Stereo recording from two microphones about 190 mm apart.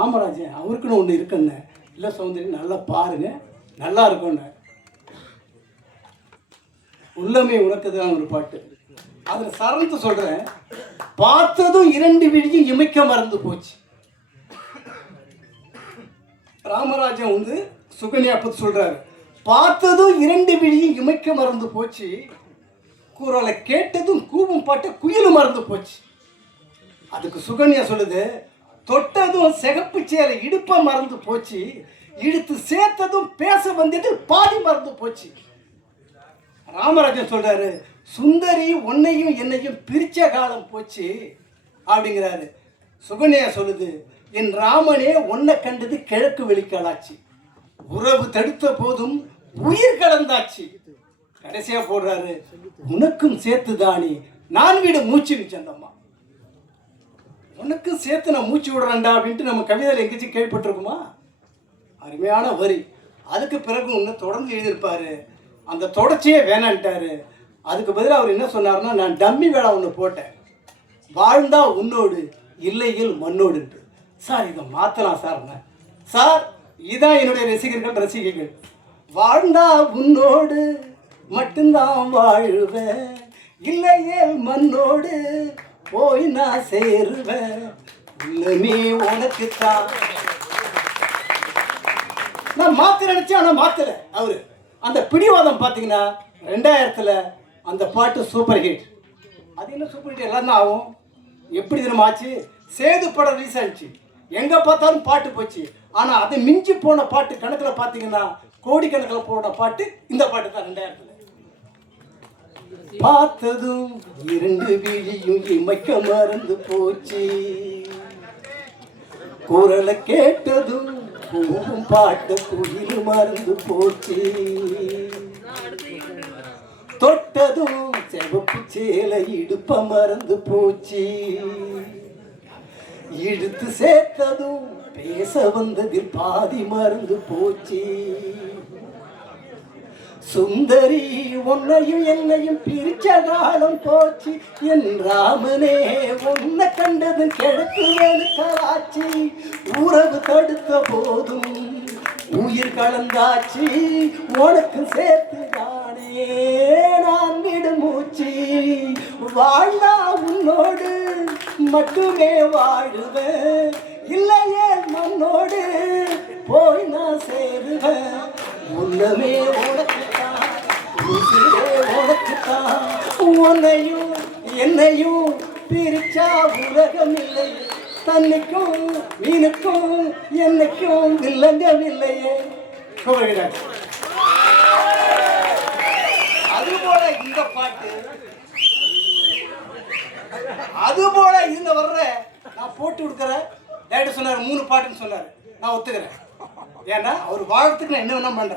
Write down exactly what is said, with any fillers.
காமராஜன் அவருக்குன்னு ஒன்று இருக்குன்னு இல்லை சௌந்தர்யம் நல்லா பாருங்கள், நல்லா இருக்கும்ண்ணே. உள்ளமே உனக்கு தான் ஒரு பாட்டு. அதில் சரணத்தை சொல்கிறேன். பார்த்ததும் இரண்டு விழியும் இமைக்க மறந்து போச்சு. ராமராஜன் வந்து சுகன்யா பற்றி சொல்கிறாரு. பார்த்ததும் இரண்டு விழியும் இமைக்க மறந்து போச்சு, குரலை கேட்டதும் கூவும் பாட்டு குயிலும் மறந்து போச்சு. அதுக்கு சுகன்யா சொல்லுது, தொட்டதும் சிகப்பு சேரை இடுப்ப மறந்து போச்சு, இழுத்து சேர்த்ததும் பேச வந்தது பாதி மறந்து போச்சு. ராமராஜன் சொல்றாரு, சுந்தரி உன்னையும் என்னையும் பிரிச்ச காலம் போச்சு அப்படிங்கிறாரு. சுகன்யா சொல்லுது, என் ராமனே உன்னை கண்டது கிழக்கு வெளிக்காலாச்சு, உறவு தடுத்த போதும் உயிர் கலந்தாச்சு. கடைசியா போடுறாரு, உனக்கும் சேர்த்து தானே நான் வீடு மூச்சு நிச்சந்தம்மா. உனக்கும் சேர்த்து நான் மூச்சு விடுறேன்டா அப்படின்ட்டு நம்ம கவிதையில் எங்கேச்சும் கேள்விப்பட்டிருக்குமா? அருமையான வரி. அதுக்கு பிறகு இன்னும் தொடர்ந்து எழுதியிருப்பாரு. அந்த தொடர்ச்சியே வேணான்ட்டாரு. அதுக்கு பதிலாக அவர் என்ன சொன்னார்னா, நான் டம்மி வேலை ஒன்று போட்டேன், வாழ்ந்தா உன்னோடு இல்லையில் மண்ணோடுன்ட்டு. சார் இதை மாற்றலாம் சார். சார் இதான் என்னுடைய ரசிகர்கள் ரசிகைகள். வாழ்ந்தா உன்னோடு மட்டும்தான் வாழ்வேன், இல்லையேல் மண்ணோடு போய் நான் சேருவேன், உள்ளமே உனக்குத்தான். நான் மாற்ற நினைச்சேன், ஆனால் மாற்றலை. அவரு அந்த பிடிவாதம் பார்த்தீங்கன்னா ரெண்டாயிரத்தில் அந்த பாட்டு சூப்பர் ஹிட். அது என்ன சூப்பர் ஹிட் எல்லாம் தான் ஆகும். எப்படி தினம் ஆச்சு, சேது படம் ரிலீஸ் ஆகிடுச்சு, எங்கே பார்த்தாலும் பாட்டு போச்சு. ஆனால் அது மிஞ்சி போன பாட்டு கணக்கில் பார்த்தீங்கன்னா கோடிக்கணக்கில் போன பாட்டு இந்த பாட்டு தான் ரெண்டாயிரத்தில். பார்த்ததும் இரண்டு விழியும் இமைக்க மறந்து போச்சு, குரலை கேட்டதும் பூவும் பாட்டு குயில் மறந்து போச்சு, தொட்டதும் செவப்பு சேலை இடுப்ப மறந்து போச்சு, இழுத்து சேர்த்ததும் பேச வந்ததில் பாதி மறந்து போச்சு. சுந்தரி உன்னையும் என்னையும் பிரிச்ச காலம் போச்சு, என் ராமனே உன்னை கண்டது கிழக்கு வேலுக்காச்சு, உறவு தடுத்த போதும் உயிர் கலந்தாச்சு, உனக்கு சேர்த்து தானே நான் விடுமூச்சு, வாழ்ந்தா உன்னோடு மட்டுமே வாழுவேன், இல்லையே மண்ணோடு போய் நான் சேருவேன், உள்ளமே உனக்குத்தான், உசிரே உனக்குத்தான், உன்னையும் என்னையும் பிரிச்சா உலகம் இல்லை, தன்னைக்கும் மீனுக்கும் என்னைக்கும் வில்லங்கவில்லையே. அதுபோல இந்த பாட்டு, அதுபோல இந்த வர்ற நான் போட்டு கொடுக்குறேன். டேரக்டர் சொன்னார் மூணு பாட்டுன்னு சொன்னார், நான் ஒத்துக்கிறேன். ஏன்னா அவர் வாழ்த்துக்கு நான் என்ன வேணா பண்றேன்.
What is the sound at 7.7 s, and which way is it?
Speech, 20° left (ahead or behind).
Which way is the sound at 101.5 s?
20° left (ahead or behind).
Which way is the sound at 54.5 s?
20° left (ahead or behind).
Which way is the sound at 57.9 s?
20° left (ahead or behind).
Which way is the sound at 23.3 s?
20° left (ahead or behind).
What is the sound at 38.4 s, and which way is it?
A woman's voice, 20° left (ahead or behind).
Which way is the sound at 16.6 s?
20° left (ahead or behind).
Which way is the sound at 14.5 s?
15° left (ahead or behind).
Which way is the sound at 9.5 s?
20° left (ahead or behind).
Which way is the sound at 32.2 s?
20° left (ahead or behind).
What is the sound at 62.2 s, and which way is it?
Speech, 20° left (ahead or behind).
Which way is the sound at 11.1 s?
20° left (ahead or behind).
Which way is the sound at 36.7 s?
20° left (ahead or behind).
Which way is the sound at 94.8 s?
20° left (ahead or behind).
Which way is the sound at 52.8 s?
20° left (ahead or behind).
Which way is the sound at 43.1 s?
20° left (ahead or behind).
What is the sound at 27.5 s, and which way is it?
A woman's voice, 20° left (ahead or behind).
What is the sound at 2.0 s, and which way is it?
Speech, 20° left (ahead or behind).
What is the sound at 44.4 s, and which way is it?
A man's voice, 20° left (ahead or behind).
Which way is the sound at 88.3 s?
20° left (ahead or behind).